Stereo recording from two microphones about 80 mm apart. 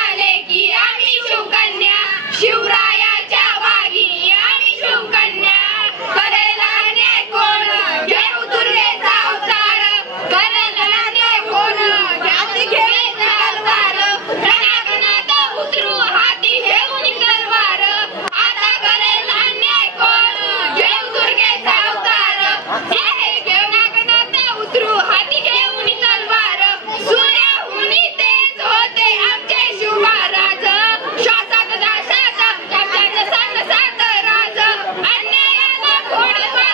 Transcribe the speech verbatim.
आले की आम्ही शिवकन्या, शिवरायाच्या वागी आम्ही शिवकन्या. करेल अन्याय कोण घेऊ दुर्गेचा अवतार, करेल अन्याय कोण हाती घेऊ तलवार. रणांगणात उतरू हाती घेऊन तलवार. आता करेल अन्याय कोण घेऊ दुर्गेचा अवतार. हे घेऊ रणांगणात उतरू हाती घेऊन तलवार. सूर्याहुनी तेज होते आमचे शिव महाराज. श्वासात दाशात आमच्या सात सात राज. अन्यायाला घोडा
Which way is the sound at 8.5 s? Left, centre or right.
Centre.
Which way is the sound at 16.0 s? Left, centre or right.
Centre.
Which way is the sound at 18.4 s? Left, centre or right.
Centre.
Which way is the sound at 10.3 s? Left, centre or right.
Centre.